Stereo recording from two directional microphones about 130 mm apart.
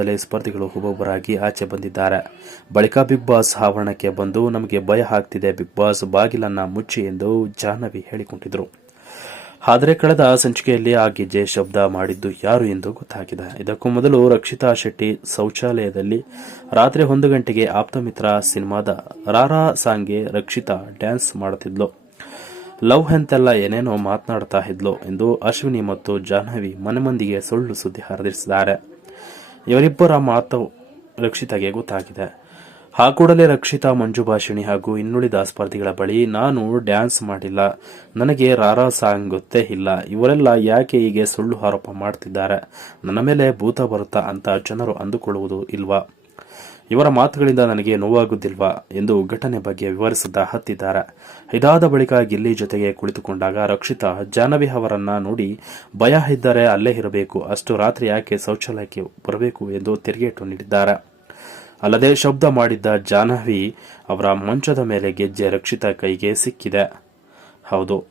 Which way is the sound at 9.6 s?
20° right (ahead or behind).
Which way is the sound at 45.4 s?
20° right (ahead or behind).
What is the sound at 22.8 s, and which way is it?
A man's voice, 15° right (ahead or behind).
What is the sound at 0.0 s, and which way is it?
Speech, 25° right (ahead or behind).